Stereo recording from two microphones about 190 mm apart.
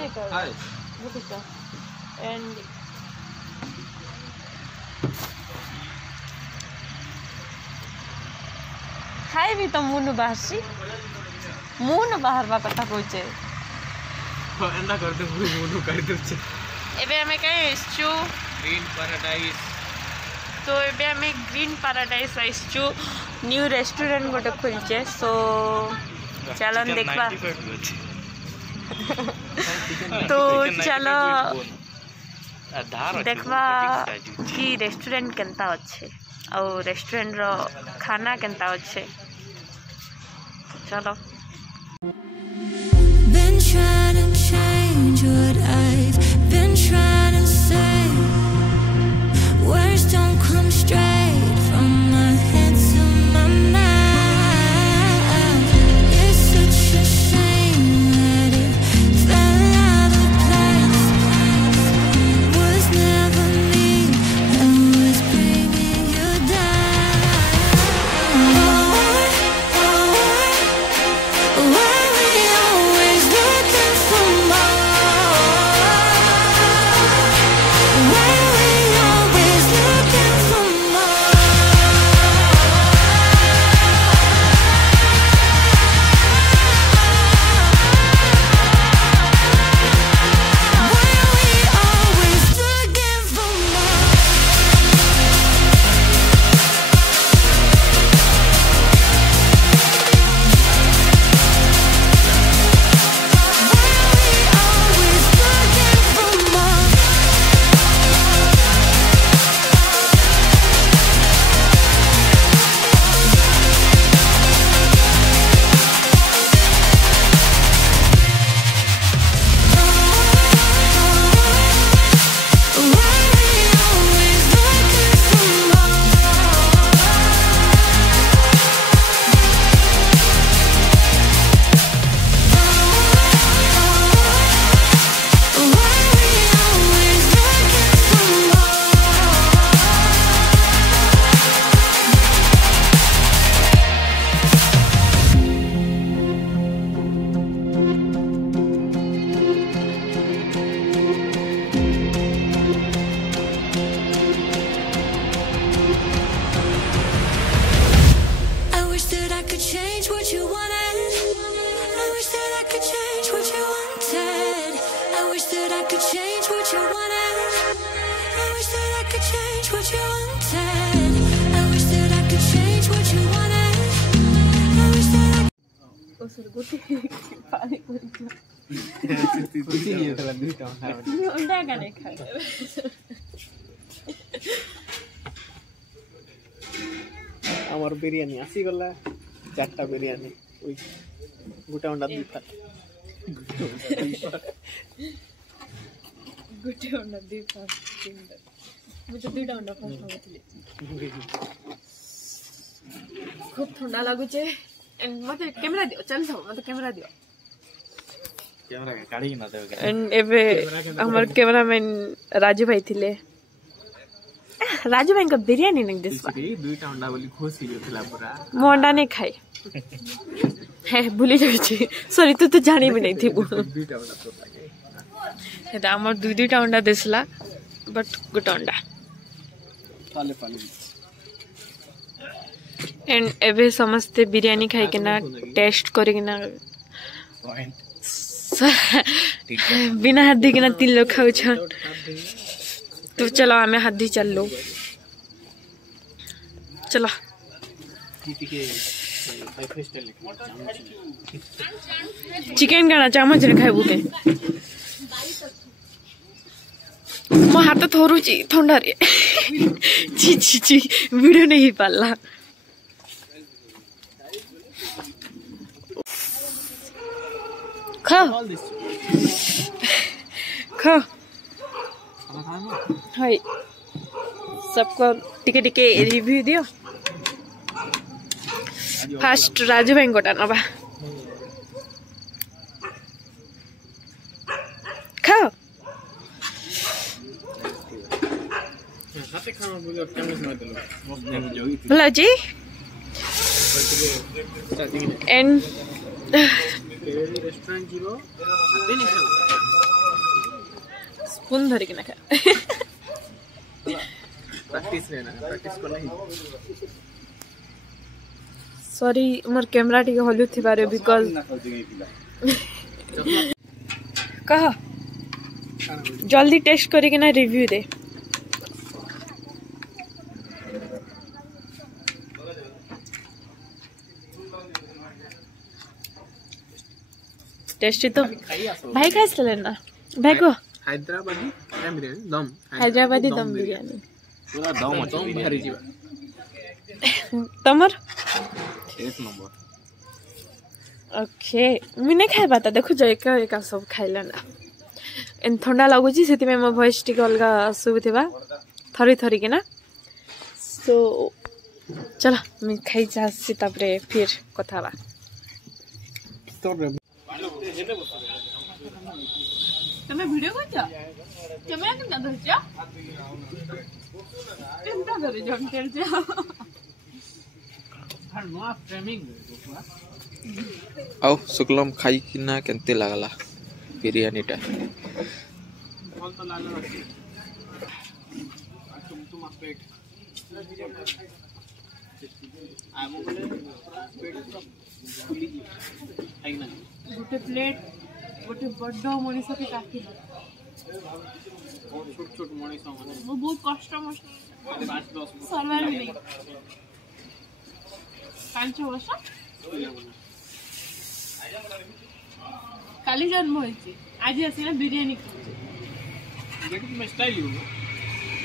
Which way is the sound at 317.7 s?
Centre (ahead or behind).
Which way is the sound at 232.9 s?
Centre (ahead or behind).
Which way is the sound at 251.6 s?
45° right (ahead or behind).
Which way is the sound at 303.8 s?
Centre (ahead or behind).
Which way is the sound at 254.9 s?
25° right (ahead or behind).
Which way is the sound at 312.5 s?
10° left (ahead or behind).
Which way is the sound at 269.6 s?
5° left (ahead or behind).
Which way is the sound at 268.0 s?
5° right (ahead or behind).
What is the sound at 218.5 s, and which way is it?
A woman's voice, 5° left (ahead or behind).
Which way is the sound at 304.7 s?
Centre (ahead or behind).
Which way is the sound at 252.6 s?
Centre (ahead or behind).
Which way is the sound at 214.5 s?
Centre (ahead or behind).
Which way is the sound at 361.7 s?
20° right (ahead or behind).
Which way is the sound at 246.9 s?
Centre (ahead or behind).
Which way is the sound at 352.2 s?
Centre (ahead or behind).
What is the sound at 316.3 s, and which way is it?
Speech, 5° left (ahead or behind).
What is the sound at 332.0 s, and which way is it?
Speech, 15° right (ahead or behind).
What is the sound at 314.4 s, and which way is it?
Speech, 5° left (ahead or behind).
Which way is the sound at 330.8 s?
10° left (ahead or behind).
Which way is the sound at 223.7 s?
20° right (ahead or behind).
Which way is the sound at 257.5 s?
Centre (ahead or behind).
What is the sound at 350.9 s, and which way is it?
Speech, 35° left (ahead or behind).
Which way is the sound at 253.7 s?
30° right (ahead or behind).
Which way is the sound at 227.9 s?
10° left (ahead or behind).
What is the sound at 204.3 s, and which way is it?
Speech, 15° right (ahead or behind).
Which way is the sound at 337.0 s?
Centre (ahead or behind).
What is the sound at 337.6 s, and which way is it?
Speech, 5° left (ahead or behind).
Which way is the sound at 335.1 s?
30° left (ahead or behind).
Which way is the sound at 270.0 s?
5° right (ahead or behind).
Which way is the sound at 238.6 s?
Centre (ahead or behind).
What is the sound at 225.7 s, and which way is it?
A woman's voice, 5° left (ahead or behind).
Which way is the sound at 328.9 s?
5° right (ahead or behind).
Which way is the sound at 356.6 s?
55° right (ahead or behind).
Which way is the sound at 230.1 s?
55° right (ahead or behind).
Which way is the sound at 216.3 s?
20° right (ahead or behind).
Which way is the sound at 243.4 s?
Centre (ahead or behind).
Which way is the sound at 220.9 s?
5° left (ahead or behind).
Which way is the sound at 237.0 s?
5° right (ahead or behind).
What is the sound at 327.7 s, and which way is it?
Speech, 5° left (ahead or behind).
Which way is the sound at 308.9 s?
Centre (ahead or behind).